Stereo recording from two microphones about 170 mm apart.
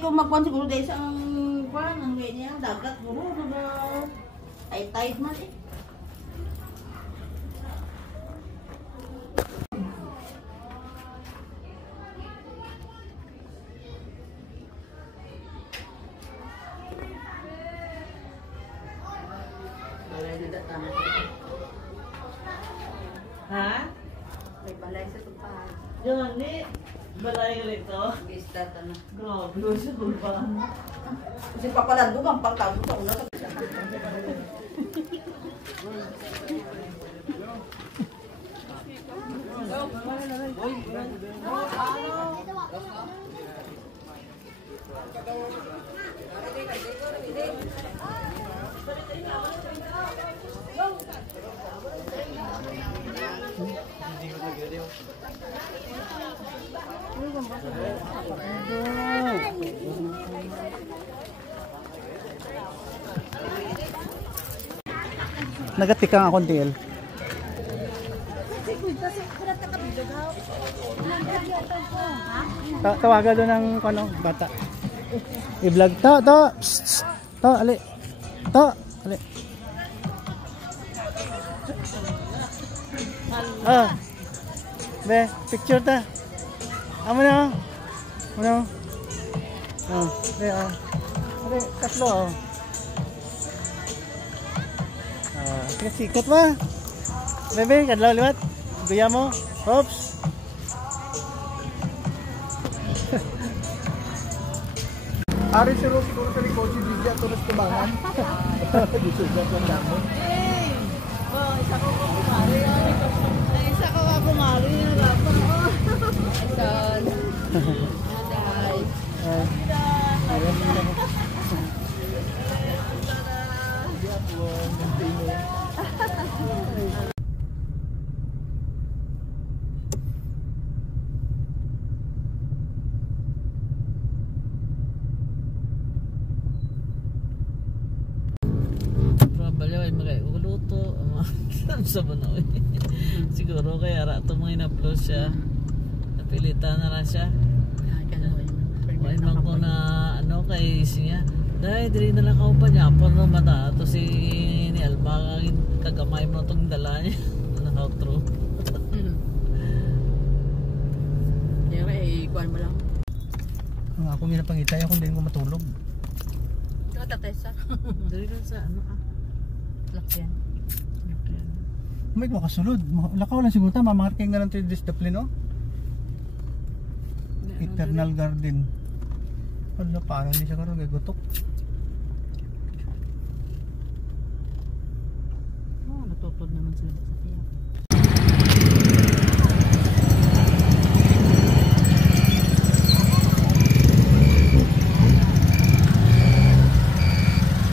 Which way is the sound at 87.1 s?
Centre (ahead or behind).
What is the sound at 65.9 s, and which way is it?
Speech, 10° right (ahead or behind).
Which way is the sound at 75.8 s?
25° left (ahead or behind).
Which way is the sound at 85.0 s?
5° right (ahead or behind).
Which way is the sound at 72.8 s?
5° right (ahead or behind).